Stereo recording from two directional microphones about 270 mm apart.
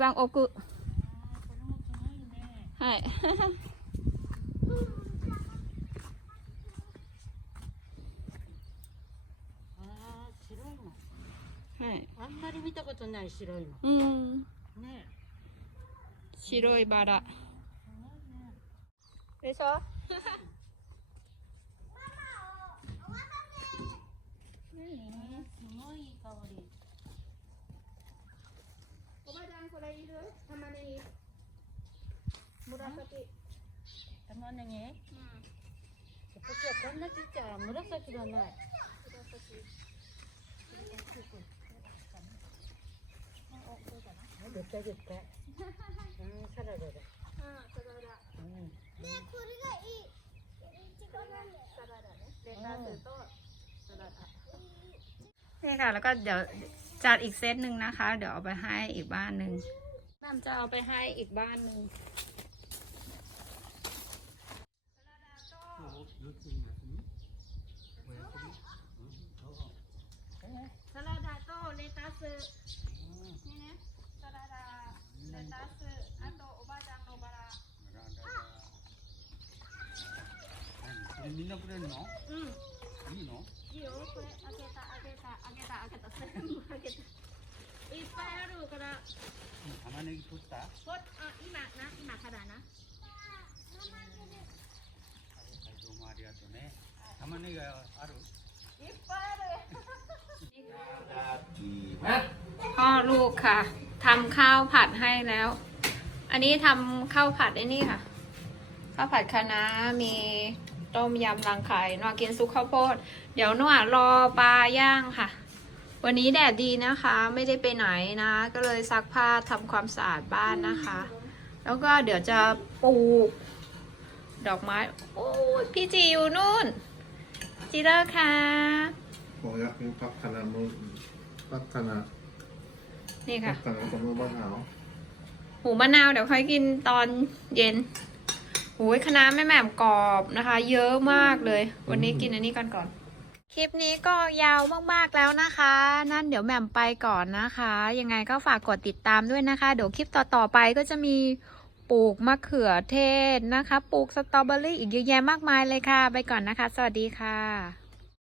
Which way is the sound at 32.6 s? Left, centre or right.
Centre.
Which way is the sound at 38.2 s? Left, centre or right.
Right.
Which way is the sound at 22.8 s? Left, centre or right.
Centre.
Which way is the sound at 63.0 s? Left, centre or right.
Centre.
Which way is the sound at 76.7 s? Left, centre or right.
Centre.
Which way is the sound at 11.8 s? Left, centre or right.
Right.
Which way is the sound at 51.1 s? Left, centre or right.
Centre.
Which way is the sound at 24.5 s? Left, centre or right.
Right.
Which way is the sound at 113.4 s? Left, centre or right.
Centre.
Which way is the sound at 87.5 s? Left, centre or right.
Centre.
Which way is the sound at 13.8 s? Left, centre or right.
Right.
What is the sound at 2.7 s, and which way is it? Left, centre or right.
Speech, centre.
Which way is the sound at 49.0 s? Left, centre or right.
Centre.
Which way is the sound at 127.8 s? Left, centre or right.
Centre.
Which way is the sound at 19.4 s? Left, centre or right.
Centre.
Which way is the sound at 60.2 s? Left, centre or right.
Centre.